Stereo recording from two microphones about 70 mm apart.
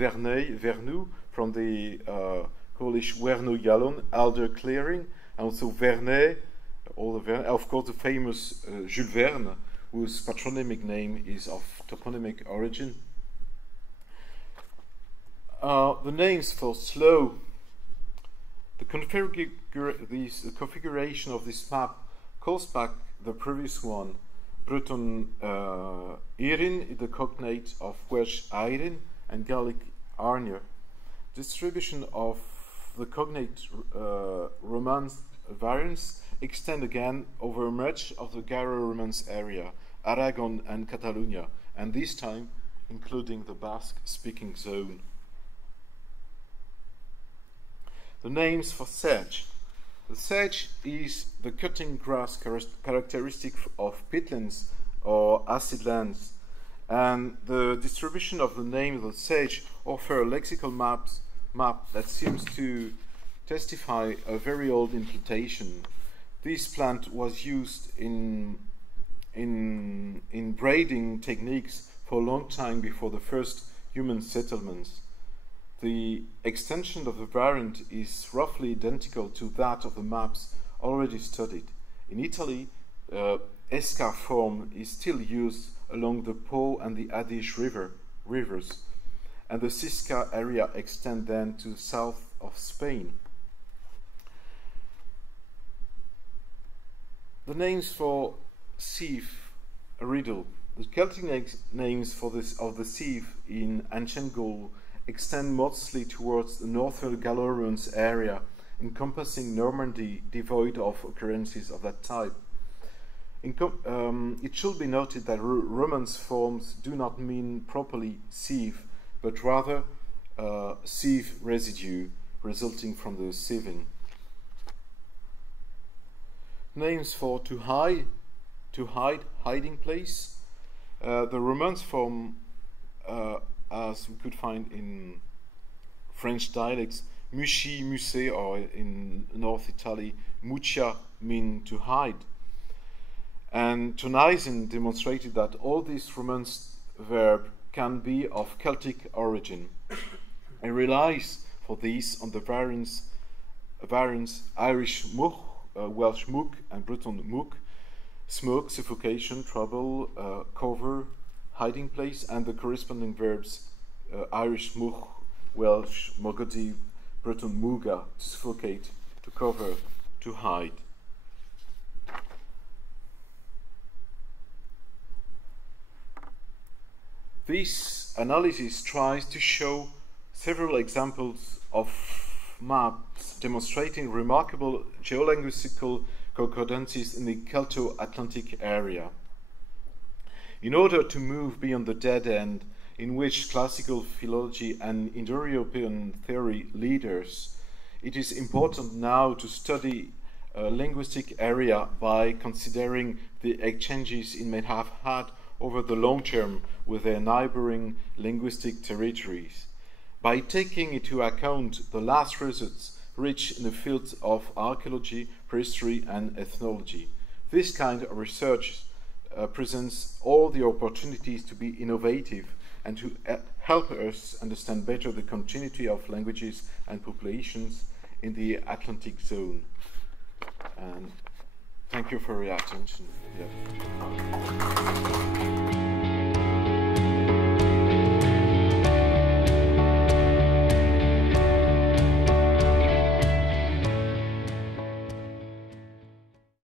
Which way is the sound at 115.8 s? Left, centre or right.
Right.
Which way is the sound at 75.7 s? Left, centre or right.
Centre.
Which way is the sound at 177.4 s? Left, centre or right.
Right.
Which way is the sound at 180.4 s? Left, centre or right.
Centre.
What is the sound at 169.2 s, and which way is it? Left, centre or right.
Speech, centre.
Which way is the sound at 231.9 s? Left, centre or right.
Centre.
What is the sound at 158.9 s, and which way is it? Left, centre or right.
A man's voice, right.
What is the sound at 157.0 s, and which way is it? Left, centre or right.
Speech, centre.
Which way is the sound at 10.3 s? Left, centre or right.
Centre.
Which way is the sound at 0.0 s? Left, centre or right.
Centre.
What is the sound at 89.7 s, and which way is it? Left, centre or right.
Speech, centre.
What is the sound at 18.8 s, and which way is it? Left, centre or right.
Speech, centre.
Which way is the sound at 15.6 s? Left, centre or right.
Right.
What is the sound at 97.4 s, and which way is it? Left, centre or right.
Speech, right.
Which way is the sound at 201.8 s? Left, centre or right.
Centre.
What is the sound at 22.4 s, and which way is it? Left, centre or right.
Speech, centre.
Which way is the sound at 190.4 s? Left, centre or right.
Centre.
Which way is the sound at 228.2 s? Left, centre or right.
Centre.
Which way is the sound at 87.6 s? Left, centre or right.
Centre.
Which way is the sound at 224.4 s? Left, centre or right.
Centre.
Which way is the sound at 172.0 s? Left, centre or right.
Centre.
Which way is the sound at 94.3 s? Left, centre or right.
Right.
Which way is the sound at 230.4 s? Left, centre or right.
Centre.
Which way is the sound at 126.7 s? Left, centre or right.
Right.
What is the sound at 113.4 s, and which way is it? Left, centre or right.
Speech, right.